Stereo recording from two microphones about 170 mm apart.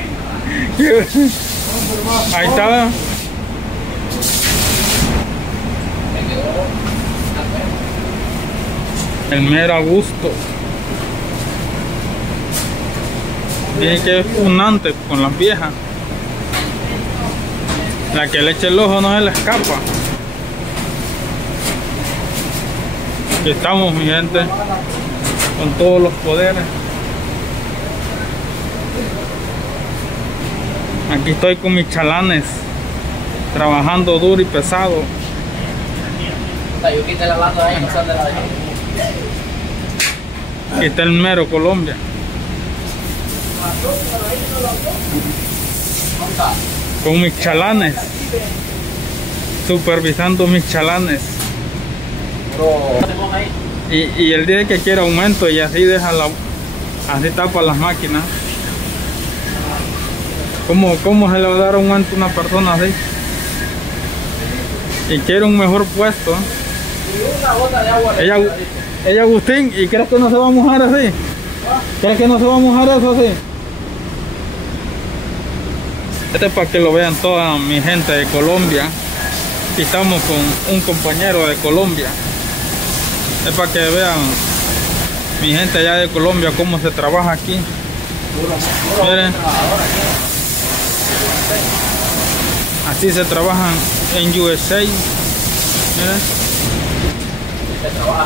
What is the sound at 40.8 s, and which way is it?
Speech, centre (ahead or behind).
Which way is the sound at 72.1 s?
25° left (ahead or behind).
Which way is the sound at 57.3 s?
15° left (ahead or behind).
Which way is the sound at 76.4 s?
Centre (ahead or behind).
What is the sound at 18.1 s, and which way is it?
Speech, centre (ahead or behind).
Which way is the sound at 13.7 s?
5° right (ahead or behind).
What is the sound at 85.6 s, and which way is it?
Speech, centre (ahead or behind).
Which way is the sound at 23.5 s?
5° right (ahead or behind).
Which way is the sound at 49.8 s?
5° right (ahead or behind).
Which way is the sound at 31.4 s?
5° right (ahead or behind).